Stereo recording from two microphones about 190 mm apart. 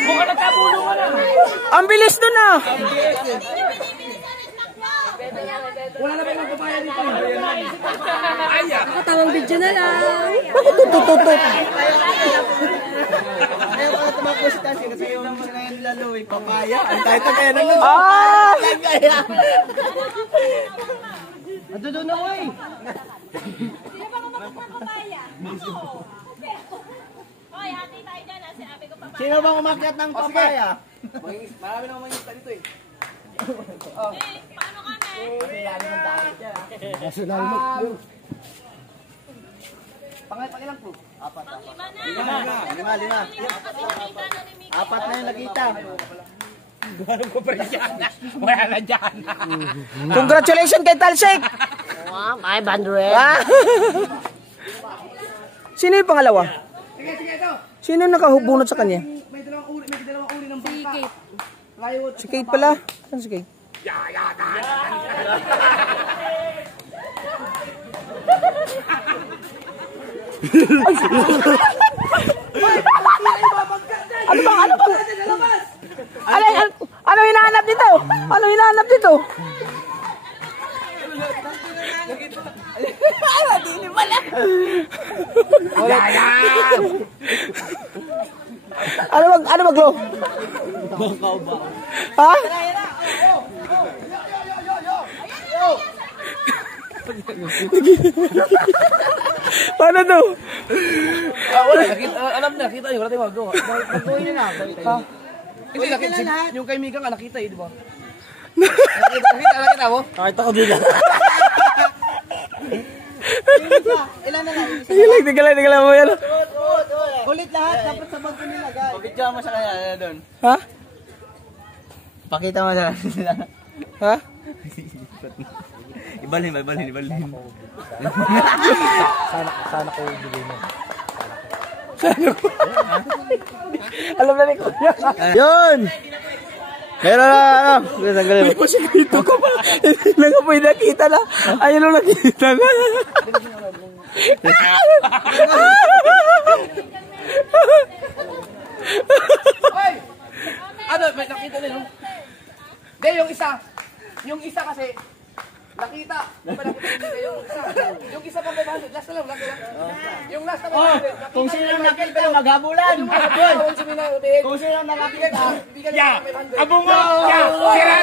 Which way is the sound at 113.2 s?
5° left (ahead or behind).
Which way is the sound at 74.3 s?
35° left (ahead or behind).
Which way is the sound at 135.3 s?
20° left (ahead or behind).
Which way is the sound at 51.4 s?
60° right (ahead or behind).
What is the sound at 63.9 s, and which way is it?
Speech, 55° left (ahead or behind).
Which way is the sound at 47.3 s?
50° left (ahead or behind).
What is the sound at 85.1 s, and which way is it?
Speech, 10° right (ahead or behind).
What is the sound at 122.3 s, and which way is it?
A man's voice, 20° left (ahead or behind).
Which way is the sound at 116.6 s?
25° left (ahead or behind).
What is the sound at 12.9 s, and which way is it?
Speech, 60° left (ahead or behind).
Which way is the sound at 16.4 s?
55° left (ahead or behind).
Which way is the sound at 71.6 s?
45° right (ahead or behind).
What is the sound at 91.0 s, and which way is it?
Speech, 40° left (ahead or behind).